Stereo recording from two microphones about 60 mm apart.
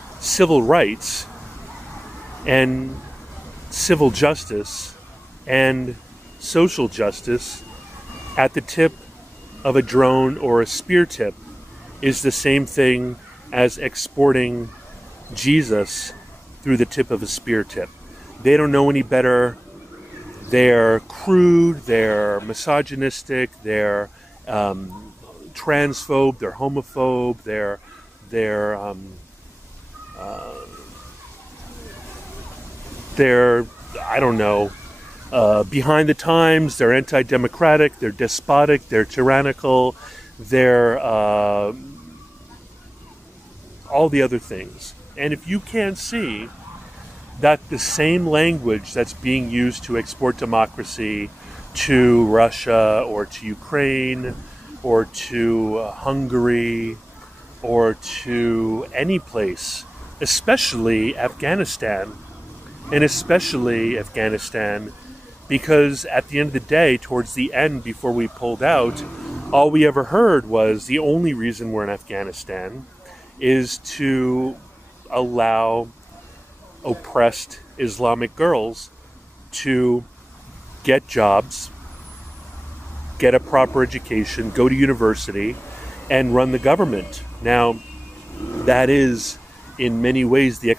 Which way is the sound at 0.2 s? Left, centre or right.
Centre.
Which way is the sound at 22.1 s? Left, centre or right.
Centre.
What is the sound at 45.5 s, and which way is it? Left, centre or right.
Speech, centre.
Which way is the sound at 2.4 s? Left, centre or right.
Centre.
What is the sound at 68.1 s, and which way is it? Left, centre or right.
Speech, centre.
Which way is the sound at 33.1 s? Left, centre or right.
Centre.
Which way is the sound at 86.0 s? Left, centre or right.
Centre.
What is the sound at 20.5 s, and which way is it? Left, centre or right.
Speech, centre.